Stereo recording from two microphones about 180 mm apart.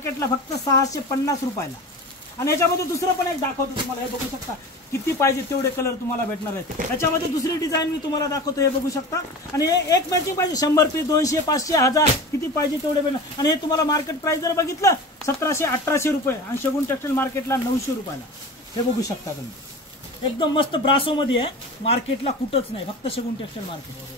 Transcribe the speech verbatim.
मार्केटला फक्त सहाशे पन्नास रुपयाला। आणि याच्यामध्ये दुसरं पण एक दाखवतो तुम्हाला, हे बघू शकता किती पाहिजे तेवढे कलर तुम्हाला भेटणार आहेत। याच्यामध्ये दुसरी डिझाइन मी तुम्हाला दाखवतो, हे बघू शकता। आणि हे एक मॅचिंग पाहिजे शंभर पीस दोनशे पाचशे हजार किती पाहिजे तेवढे भेटणार। आणि हे तुम्हाला मार्केट प्राइस जर बघितलं सतराशे अठराशे रुपये आणि शगुन टेक्सटाईल मार्केटला नऊशे रुपयाला। हे बघू शकता तुम्ही, एकदम मस्त ब्रासो मध्ये आहे, मार्केटला कुठंच नाही, फक्त शगुन टेक्सटाईल मार्केट।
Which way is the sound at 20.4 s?
25° left (ahead or behind).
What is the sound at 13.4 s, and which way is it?
Speech, 20° left (ahead or behind).